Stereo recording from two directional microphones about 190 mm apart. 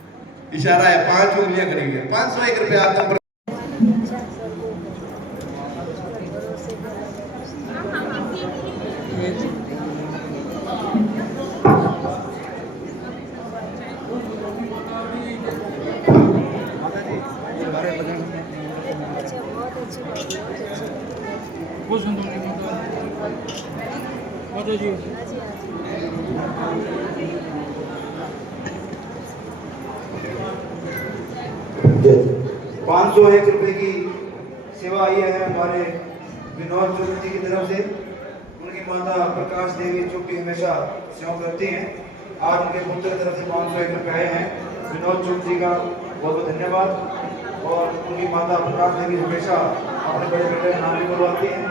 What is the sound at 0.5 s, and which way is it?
A man's voice, 90° right.